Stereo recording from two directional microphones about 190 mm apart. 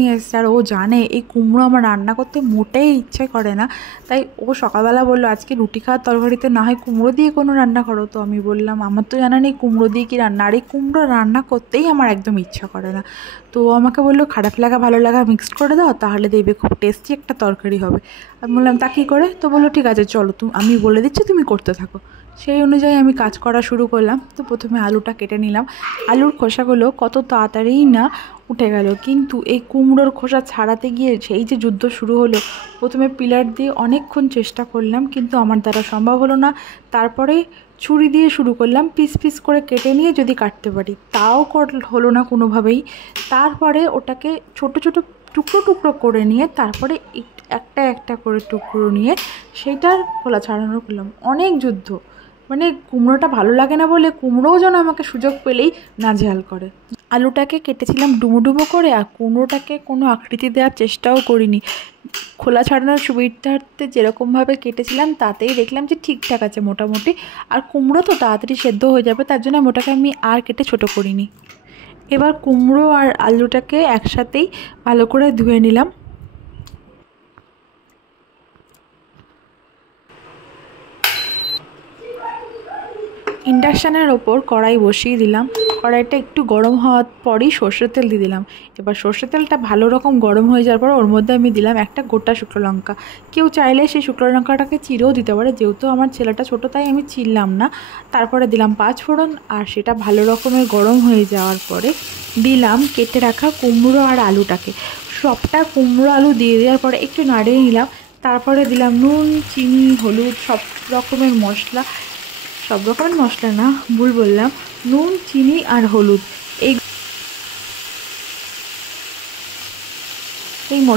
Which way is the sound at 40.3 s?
50° right (ahead or behind).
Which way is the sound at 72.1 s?
55° right (ahead or behind).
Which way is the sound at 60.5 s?
55° right (ahead or behind).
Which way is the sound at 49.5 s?
30° right (ahead or behind).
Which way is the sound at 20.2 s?
45° right (ahead or behind).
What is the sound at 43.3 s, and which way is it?
Speech, 40° right (ahead or behind).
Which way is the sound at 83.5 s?
50° right (ahead or behind).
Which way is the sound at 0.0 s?
45° right (ahead or behind).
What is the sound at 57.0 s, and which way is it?
Speech, 50° right (ahead or behind).